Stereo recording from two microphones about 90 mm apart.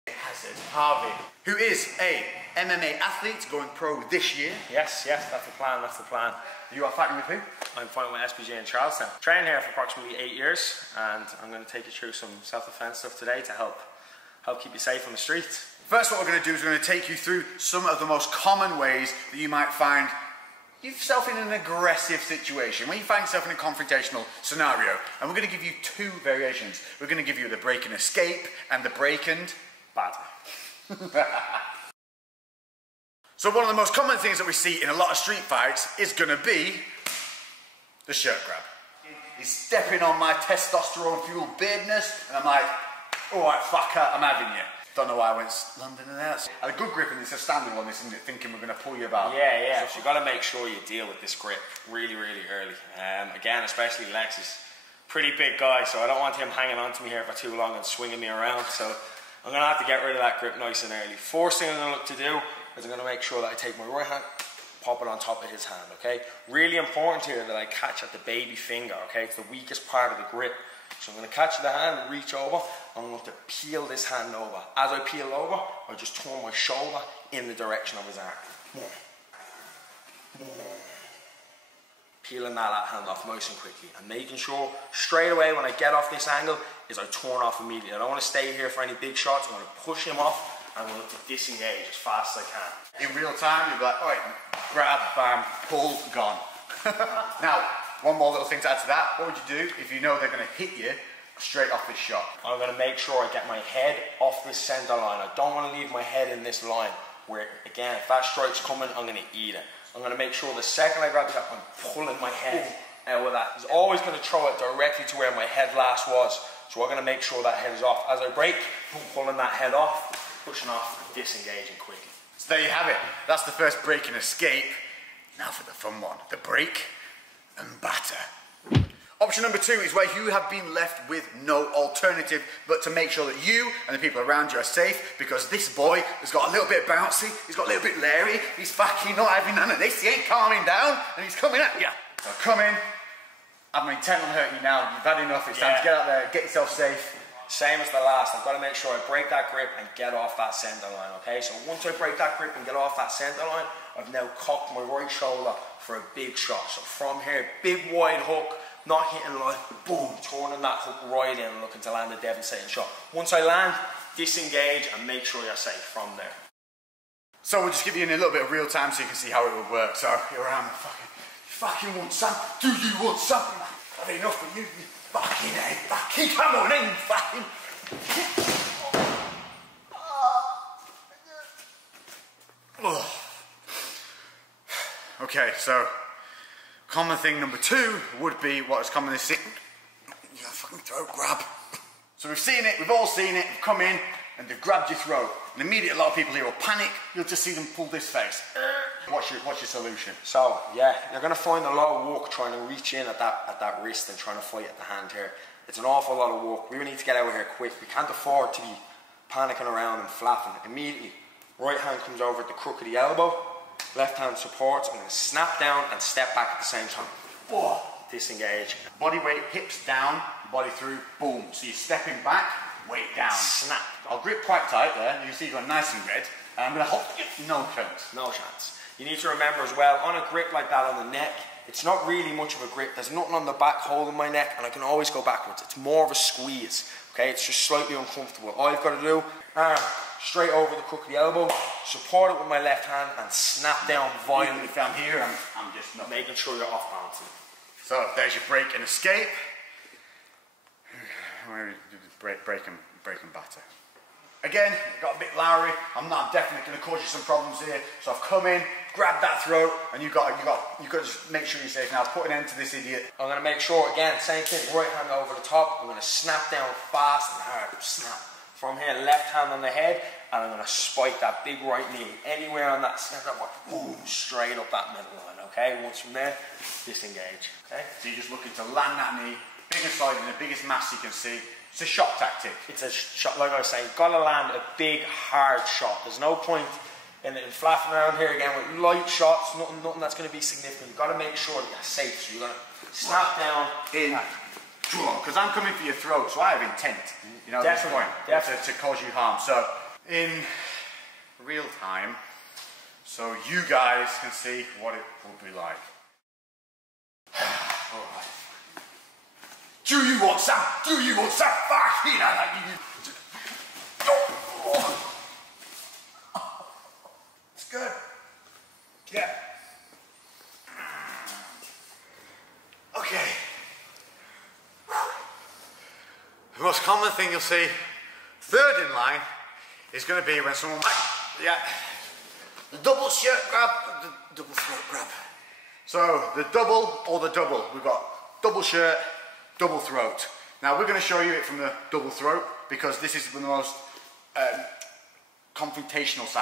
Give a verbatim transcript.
Hazard. Harvey. Who is a M M A athlete going pro this year. Yes, yes, that's the plan, that's the plan. You are fighting with who? I'm fighting with S P J in Charlestown. Training here for approximately eight years, and I'm going to take you through some self-defense stuff today to help help keep you safe on the street. First, what we're going to do is we're going to take you through some of the most common ways that you might find yourself in an aggressive situation, when you find yourself in a confrontational scenario. And we're going to give you two variations. We're going to give you the break and escape and the break and batter. So one of the most common things that we see in a lot of street fights is going to be the shirt grab. He's stepping on my testosterone fueled beardness and I'm like, alright fucker, I'm having you. Don't know why I went London and that. I had a good grip and it's a standing one, isn't it? Thinking we're going to pull you about. Yeah, yeah. So you've got to make sure you deal with this grip really, really early. Um, again, especially Lex is a pretty big guy, so I don't want him hanging on to me here for too long and swinging me around. So I'm going to have to get rid of that grip nice and early. First thing I'm going to look to do is I'm going to make sure that I take my right hand, pop it on top of his hand, okay? Really important here that I catch at the baby finger, okay? It's the weakest part of the grip. So I'm going to catch the hand, reach over, I'm going to peel this hand over. As I peel over, I just turn my shoulder in the direction of his arm. Peeling that hand off nice and quickly. And making sure, straight away when I get off this angle, is I turn off immediately. I don't want to stay here for any big shots. I'm going to push him off, and I'm going to disengage as fast as I can. In real time, you'll be like, alright, grab, bam, pull, gone. Now, one more little thing to add to that. What would you do if you know they're going to hit you straight off this shot? I'm going to make sure I get my head off this center line. I don't want to leave my head in this line where, again, if that strike's coming, I'm going to eat it. I'm going to make sure the second I grab the shot, I'm pulling my head out with that. I'm always going to throw it directly to where my head last was. So we're going to make sure that head is off. As I break, pulling that head off, pushing off, disengaging quickly. So there you have it. That's the first break and escape. Now for the fun one, the break and batter. Option number two is where you have been left with no alternative but to make sure that you and the people around you are safe, because this boy has got a little bit bouncy, he's got a little bit leery, he's fucking not having none of this, he ain't calming down, and he's coming at you. So come in, I'm intent on hurting you now, you've had enough, it's yeah. time to get out there, get yourself safe. Same as the last, I've got to make sure I break that grip and get off that center line, okay? So once I break that grip and get off that center line, I've now cocked my right shoulder for a big shot. So from here, big wide hook, not hitting line, boom, turning that hook right in and looking to land a devastating shot. Once I land, disengage and make sure you're safe from there. So we'll just give you in a little bit of real time so you can see how it would work. So here I am, fucking, you fucking want some? Do you want something? I've had enough of you, you fucking hey, fucking come on in, fucking. Okay, so common thing number two would be what is commonly seen. Yeah, fucking throat grab. So we've seen it, we've all seen it, they've come in and they've grabbed your throat. And immediately a lot of people here will panic, you'll just see them pull this face. What's your, what's your solution? So, yeah, you're going to find a lot of work trying to reach in at that, at that wrist and trying to fight at the hand here. It's an awful lot of work. We need to get out of here quick. We can't afford to be panicking around and flapping. Immediately, right hand comes over at the crook of the elbow, left hand supports. I'm going to snap down and step back at the same time. Oh, disengage. Body weight, hips down, body through, boom. So you're stepping back, weight down. Snap. I'll grip quite tight there. You can see you've got nice and red. And I'm going to hold it. No chance. No chance. You need to remember as well, on a grip like that on the neck, it's not really much of a grip. There's nothing on the back holding my neck, and I can always go backwards. It's more of a squeeze, okay? It's just slightly uncomfortable. All you've got to do, arm straight over the crook of the elbow, support it with my left hand, and snap down violently. If I'm here, I'm, I'm just not making sure you're off balancing. So there's your break and escape. Break, break and break and batter. Again, got a bit Lowry. I'm not I'm definitely going to cause you some problems here. So I've come in, grabbed that throat, and you got you got you got to just make sure you're safe. Now put an end to this idiot. I'm going to make sure again, same thing. Right hand over the top. I'm going to snap down fast and hard. Snap from here. Left hand on the head, and I'm going to spike that big right knee anywhere on that snap. Boom, straight up that middle line. Okay. Once from there, disengage. Okay. So you're just looking to land that knee, biggest side and the biggest mass you can see. It's a shot tactic. It's a shot, like I was saying, you've got to land a big, hard shot. There's no point in, in flapping around here again with light shots, nothing, nothing that's going to be significant. You've got to make sure that you're safe. So you're going to snap down in, because I'm coming for your throat, so I have intent. You know, at this point, definitely. To, to cause you harm. So, in real time, so you guys can see what it would be like. Alright. Do you want some? Do you want some? Fuck, you know, like you. Oh. It's good. Yeah. Okay. The most common thing you'll see, third in line, is going to be when someone, yeah, the double shirt grab, the double throat grab. So the double or the double, we've got double shirt, double throat. Now we're going to show you it from the double throat because this is the most um, confrontational side.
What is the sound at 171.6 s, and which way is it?
A man's voice, 5° right (ahead or behind).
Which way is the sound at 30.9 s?
Centre (ahead or behind).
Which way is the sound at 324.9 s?
5° right (ahead or behind).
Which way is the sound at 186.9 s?
5° right (ahead or behind).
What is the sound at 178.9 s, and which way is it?
Firecracker, 30° left (ahead or behind).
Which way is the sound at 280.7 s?
5° right (ahead or behind).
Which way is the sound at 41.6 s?
5° right (ahead or behind).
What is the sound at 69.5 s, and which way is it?
A man's voice, 10° left (ahead or behind).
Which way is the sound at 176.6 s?
5° right (ahead or behind).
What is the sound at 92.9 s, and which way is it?
Speech, centre (ahead or behind).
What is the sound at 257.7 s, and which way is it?
Speech, 5° right (ahead or behind).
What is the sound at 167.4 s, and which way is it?
A man's voice, 5° right (ahead or behind).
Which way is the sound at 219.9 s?
5° right (ahead or behind).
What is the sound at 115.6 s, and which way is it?
A man's voice, 5° left (ahead or behind).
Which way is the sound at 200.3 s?
5° left (ahead or behind).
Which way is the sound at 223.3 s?
5° left (ahead or behind).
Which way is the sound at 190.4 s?
Centre (ahead or behind).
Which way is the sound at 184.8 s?
5° right (ahead or behind).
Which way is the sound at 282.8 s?
10° left (ahead or behind).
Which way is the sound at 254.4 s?
5° right (ahead or behind).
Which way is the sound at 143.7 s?
5° right (ahead or behind).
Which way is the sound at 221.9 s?
5° right (ahead or behind).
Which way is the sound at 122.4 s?
10° right (ahead or behind).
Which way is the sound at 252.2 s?
5° right (ahead or behind).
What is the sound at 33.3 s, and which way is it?
A man's voice, 5° right (ahead or behind).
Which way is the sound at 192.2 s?
5° right (ahead or behind).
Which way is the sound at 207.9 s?
Centre (ahead or behind).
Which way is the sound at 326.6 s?
Centre (ahead or behind).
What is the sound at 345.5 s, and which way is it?
Speech, 10° right (ahead or behind).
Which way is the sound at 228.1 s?
10° left (ahead or behind).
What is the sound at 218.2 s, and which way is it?
Speech, 10° left (ahead or behind).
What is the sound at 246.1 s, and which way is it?
Speech, 15° left (ahead or behind).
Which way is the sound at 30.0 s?
10° left (ahead or behind).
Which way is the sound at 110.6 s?
5° left (ahead or behind).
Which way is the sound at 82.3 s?
5° left (ahead or behind).